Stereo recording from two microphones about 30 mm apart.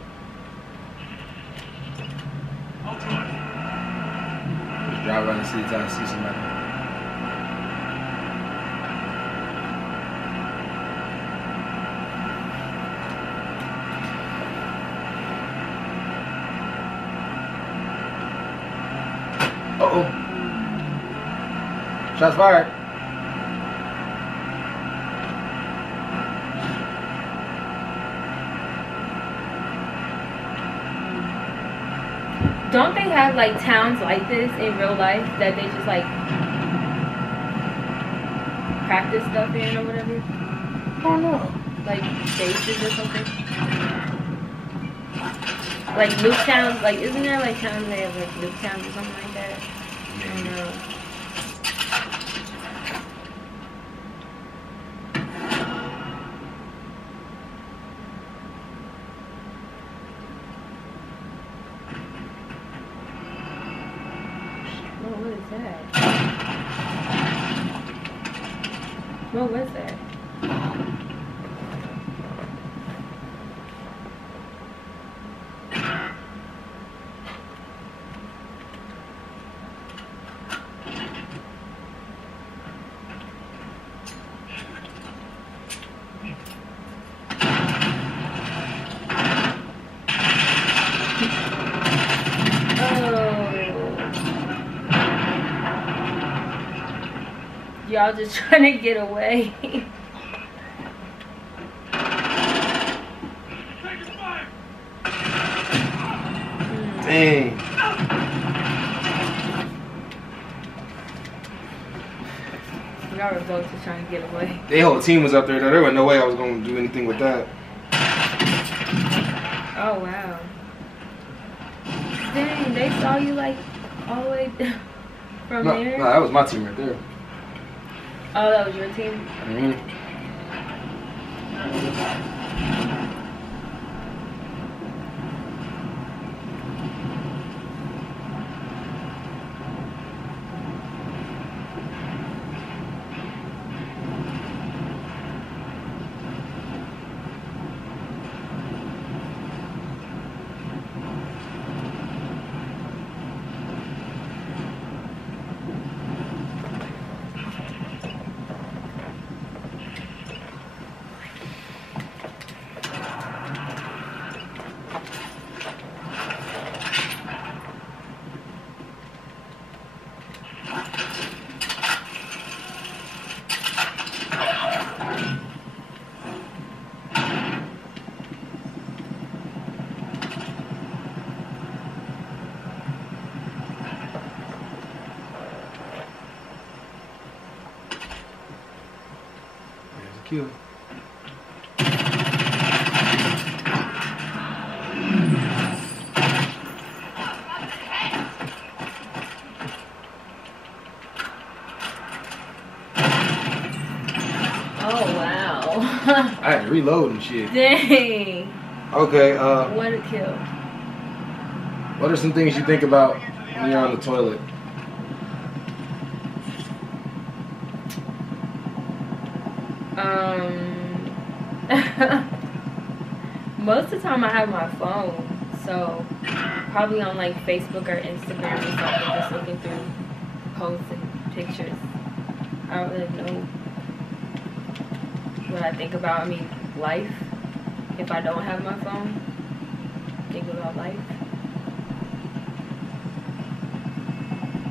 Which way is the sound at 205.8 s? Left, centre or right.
Centre.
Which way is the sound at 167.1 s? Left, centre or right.
Centre.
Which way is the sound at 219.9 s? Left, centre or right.
Centre.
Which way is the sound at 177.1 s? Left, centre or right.
Centre.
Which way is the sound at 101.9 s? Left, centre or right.
Left.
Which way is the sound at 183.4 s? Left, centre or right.
Centre.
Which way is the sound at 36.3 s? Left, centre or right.
Centre.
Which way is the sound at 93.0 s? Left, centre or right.
Centre.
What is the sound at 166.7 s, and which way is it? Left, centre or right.
Mechanisms, left.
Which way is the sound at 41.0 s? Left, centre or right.
Centre.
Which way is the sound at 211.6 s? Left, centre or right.
Centre.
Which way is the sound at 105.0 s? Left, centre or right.
Left.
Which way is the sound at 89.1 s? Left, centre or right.
Left.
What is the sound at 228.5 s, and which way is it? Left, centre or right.
Speech, centre.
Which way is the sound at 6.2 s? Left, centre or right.
Centre.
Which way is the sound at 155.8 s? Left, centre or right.
Centre.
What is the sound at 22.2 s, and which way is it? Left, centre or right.
Speech, centre.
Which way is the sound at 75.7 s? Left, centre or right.
Centre.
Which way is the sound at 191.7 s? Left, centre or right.
Left.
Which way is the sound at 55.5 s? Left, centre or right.
Centre.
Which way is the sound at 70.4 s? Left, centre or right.
Centre.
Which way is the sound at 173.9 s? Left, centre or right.
Centre.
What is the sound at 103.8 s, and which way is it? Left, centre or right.
Vehicle, centre.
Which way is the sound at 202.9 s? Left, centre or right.
Left.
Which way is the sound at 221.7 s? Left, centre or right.
Centre.